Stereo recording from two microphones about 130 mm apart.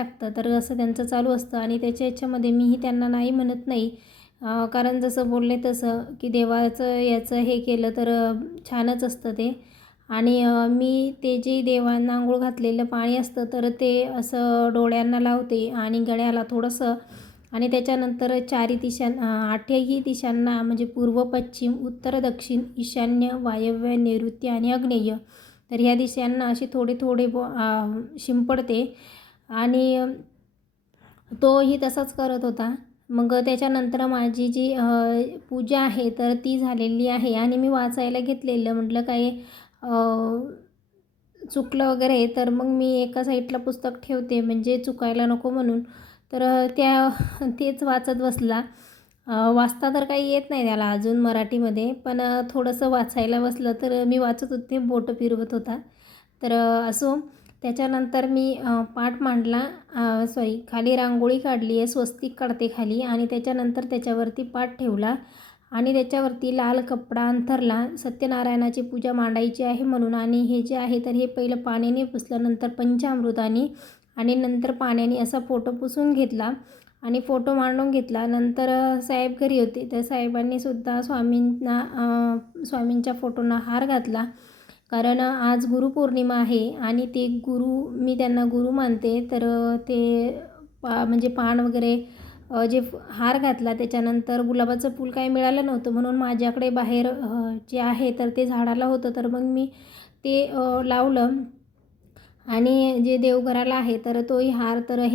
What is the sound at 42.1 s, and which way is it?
A woman's voice, 35° left (ahead or behind).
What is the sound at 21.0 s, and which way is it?
A woman's voice, 40° left (ahead or behind).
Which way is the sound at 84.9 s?
35° left (ahead or behind).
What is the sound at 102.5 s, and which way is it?
A woman's voice, 40° left (ahead or behind).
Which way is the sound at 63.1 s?
35° left (ahead or behind).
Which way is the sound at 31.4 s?
45° left (ahead or behind).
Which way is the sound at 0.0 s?
40° left (ahead or behind).